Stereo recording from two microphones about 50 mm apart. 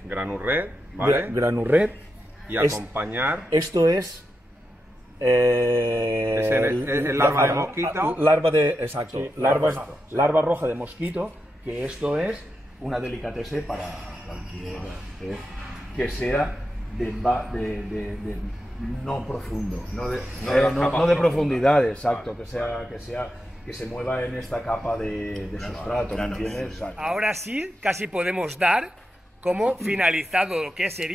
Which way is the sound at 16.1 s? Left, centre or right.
Left.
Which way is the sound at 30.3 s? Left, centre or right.
Centre.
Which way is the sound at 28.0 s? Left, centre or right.
Right.